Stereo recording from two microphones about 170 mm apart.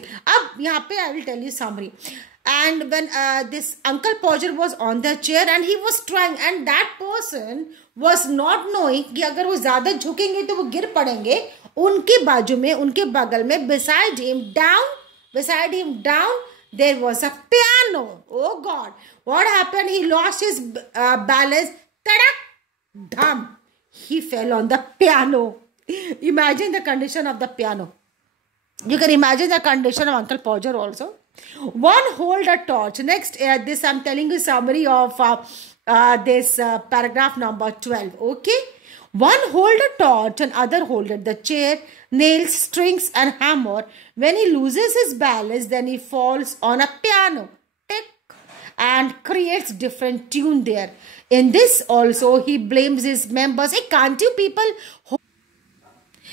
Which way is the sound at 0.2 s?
55° right (ahead or behind).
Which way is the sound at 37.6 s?
50° right (ahead or behind).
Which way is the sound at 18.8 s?
50° right (ahead or behind).